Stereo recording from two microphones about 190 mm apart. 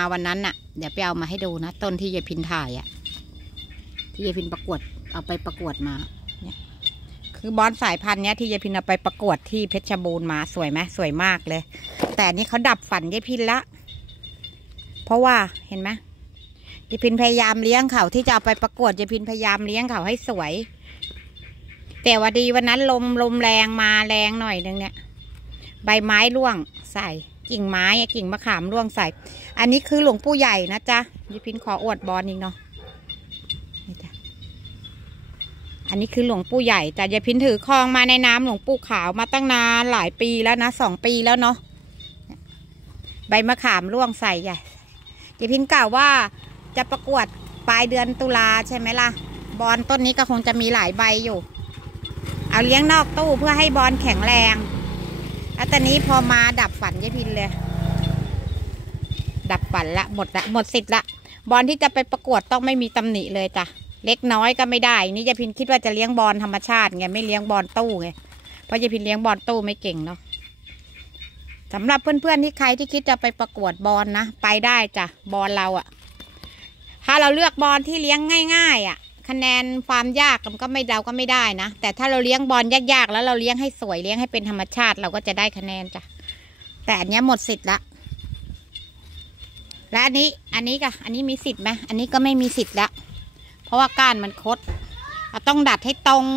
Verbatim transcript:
วันนั้นน่ะเดี๋ยวไปเอามาให้ดูนะต้นที่ยายพินถ่ายอ่ะที่ยายพินประกวดเอาไปประกวดมาเนี่ยคือบอนสายพันธุ์เนี้ยที่ยายพินเอาไปประกวดที่เพชรบูรณ์มาสวยไหมสวยมากเลยแต่นี่เขาดับฝันยายพินละเพราะว่าเห็นไหมยายพินพยายามเลี้ยงเขาที่จะเอาไปประกวดยายพินพยายามเลี้ยงเขาให้สวยแต่ว่าดีวันนั้นลมลมแรงมาแรงหน่อยนึงเนี่ยใบไม้ร่วงใส่กิ่งไม้กิ่งมะขามร่วงใส่อันนี้คือหลวงปู่ใหญ่นะจ๊ะยายพินขออวดบอลอีกเนาะอันนี้คือหลวงปู่ใหญ่แต่ยายพินถือคลองมาในน้ำหลวงปู่ขาวมาตั้งนานหลายปีแล้วนะสองปีแล้วเนาะใบมะขามร่วงใส่ใหญ่ยายพินกล่าวว่าจะประกวดปลายเดือนตุลาใช่ไหมล่ะบอลต้นนี้ก็คงจะมีหลายใบอยู่เอาเลี้ยงนอกตู้เพื่อให้บอลแข็งแรงแล้วตอนนี้พอมาดับฝันยายพินเลยดับฝันละหมดละหมดสิทธิ์ละบอลที่จะไปประกวดต้องไม่มีตำหนิเลยจ้ะเล็กน้อยก็ไม่ได้นี่ยายพินคิดว่าจะเลี้ยงบอลธรรมชาติไงไม่เลี้ยงบอลตู้ไงเพราะยายพินเลี้ยงบอลตู้ไม่เก่งเนาะสำหรับเพื่อนๆที่ใครที่คิดจะไปประกวดบอลนะไปได้จ้ะบอลเราอะถ้าเราเลือกบอลที่เลี้ยงง่ายๆอะคะแนนความยากมันก็ไม่เราก็ไม่ได้นะแต่ถ้าเราเลี้ยงบอลยากๆแล้วเราเลี้ยงให้สวยเลี้ยงให้เป็นธรรมชาติเราก็จะได้คะแนนจ้ะแต่อันนี้หมดสิทธิ์ละและอันนี้อันนี้ก็อันนี้มีสิทธิ์ไหมอันนี้ก็ไม่มีสิทธิ์ละเพราะว่าก้านมันคดเราต้องดัดให้ตรง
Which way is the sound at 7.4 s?
Centre (ahead or behind).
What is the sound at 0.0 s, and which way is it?
Speech, centre (ahead or behind).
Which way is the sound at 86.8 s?
15° right (ahead or behind).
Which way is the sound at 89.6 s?
15° right (ahead or behind).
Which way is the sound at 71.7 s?
10° right (ahead or behind).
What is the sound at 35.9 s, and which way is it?
Speech, 10° right (ahead or behind).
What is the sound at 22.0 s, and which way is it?
A woman's voice, 5° right (ahead or behind).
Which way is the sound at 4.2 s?
10° left (ahead or behind).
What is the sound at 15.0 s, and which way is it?
Speech, 15° right (ahead or behind).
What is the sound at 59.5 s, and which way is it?
Speech, 5° right (ahead or behind).